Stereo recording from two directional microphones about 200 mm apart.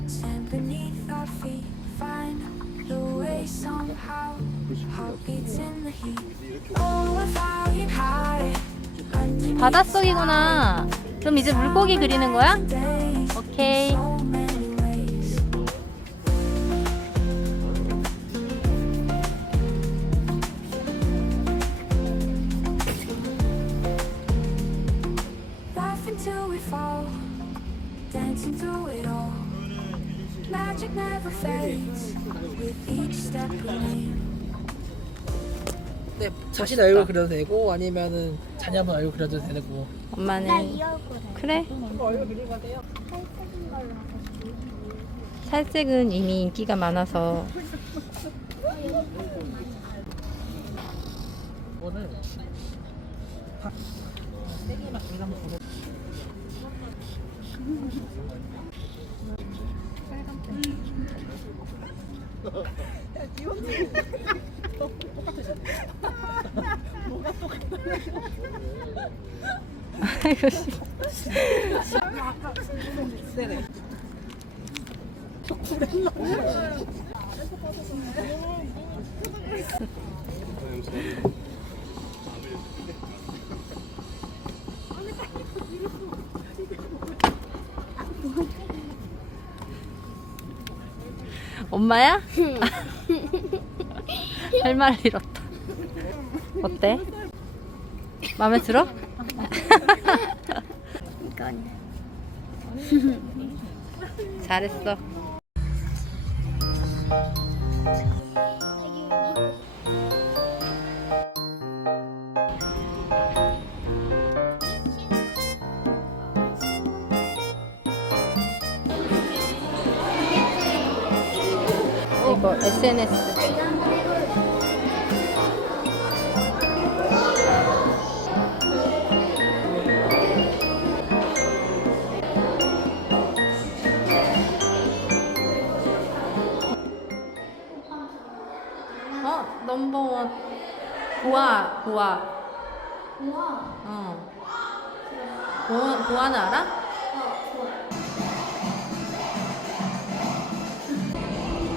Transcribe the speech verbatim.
and beneath our feet find the way somehow. Heartbeats in the heat. Oh, if I hide. 바닷속이구나. 그럼 이제 물고기 그리는 거야? 오케이. Dancing through it all. Magic never fades with each step we make. 네, 자신 얼굴 그려도 되고 아니면은 자녀분 얼굴 그려도 되고. 엄마는 나 이 얼굴. 그래? 얼굴 그리고 돼요. 살색인 걸로 하고. 살색은 이미 인기가 많아서. 오늘 세개만 그리면 보내. 야, 귀엽지? 똑같으시네. 뭐가 똑같아? 아이고, 네네. 저 구렛나? 엄마야? 할 말을 잃었다. 어때? 마음에 들어? 이건 잘했어. 이거 에스엔에스. 어, 넘버원. 보아, 보아. 보아? 어. 보아, 보아는 알아?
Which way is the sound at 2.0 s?
Centre (ahead or behind).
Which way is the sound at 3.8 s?
Centre (ahead or behind).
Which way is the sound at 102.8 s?
60° left (ahead or behind).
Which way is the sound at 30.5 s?
Centre (ahead or behind).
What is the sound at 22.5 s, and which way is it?
Music, centre (ahead or behind).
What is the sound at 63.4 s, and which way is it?
Speech, 65° left (ahead or behind).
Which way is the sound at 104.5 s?
Centre (ahead or behind).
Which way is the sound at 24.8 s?
Centre (ahead or behind).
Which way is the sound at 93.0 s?
35° left (ahead or behind).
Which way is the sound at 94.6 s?
Centre (ahead or behind).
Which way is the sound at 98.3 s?
Centre (ahead or behind).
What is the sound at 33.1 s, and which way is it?
Music, centre (ahead or behind).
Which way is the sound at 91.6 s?
Centre (ahead or behind).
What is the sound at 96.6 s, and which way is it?
Speech, 10° right (ahead or behind).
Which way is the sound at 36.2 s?
50° right (ahead or behind).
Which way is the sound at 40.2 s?
Centre (ahead or behind).